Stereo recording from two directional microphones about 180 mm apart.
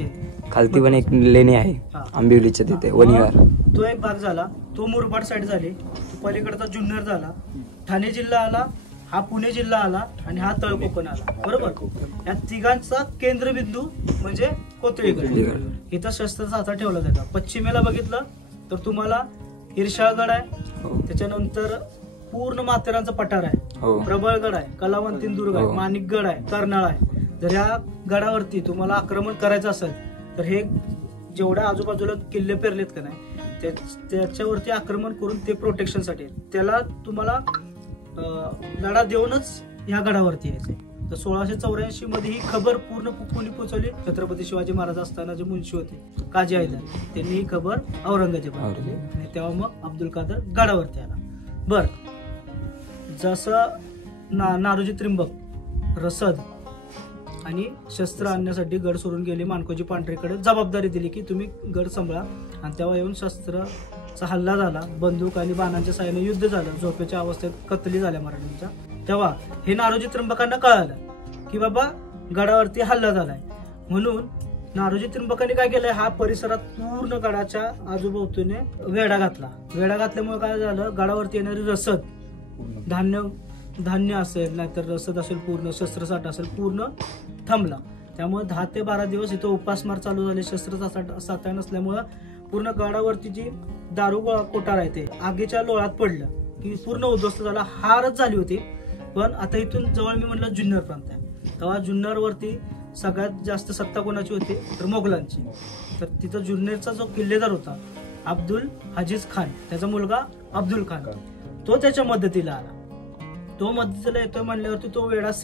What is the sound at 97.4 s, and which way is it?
Speech, 5° left (ahead or behind).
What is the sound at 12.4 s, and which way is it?
Speech, centre (ahead or behind).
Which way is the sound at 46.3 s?
5° left (ahead or behind).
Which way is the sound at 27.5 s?
5° left (ahead or behind).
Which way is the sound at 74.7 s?
5° left (ahead or behind).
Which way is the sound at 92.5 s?
5° left (ahead or behind).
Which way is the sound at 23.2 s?
5° left (ahead or behind).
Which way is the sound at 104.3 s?
40° right (ahead or behind).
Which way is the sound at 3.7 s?
Centre (ahead or behind).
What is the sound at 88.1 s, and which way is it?
Speech, 5° left (ahead or behind).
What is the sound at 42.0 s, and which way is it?
Speech, 40° right (ahead or behind).